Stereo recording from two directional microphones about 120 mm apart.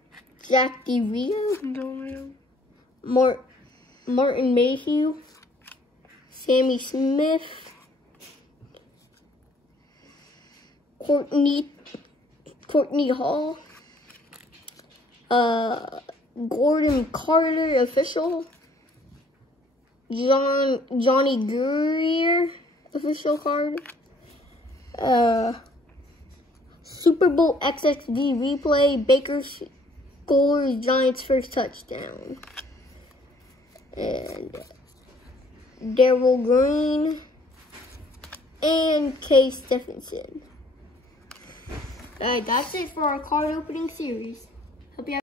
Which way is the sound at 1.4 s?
25° left (ahead or behind).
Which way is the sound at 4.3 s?
45° left (ahead or behind).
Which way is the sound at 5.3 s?
25° left (ahead or behind).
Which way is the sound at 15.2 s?
50° left (ahead or behind).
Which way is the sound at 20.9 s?
40° left (ahead or behind).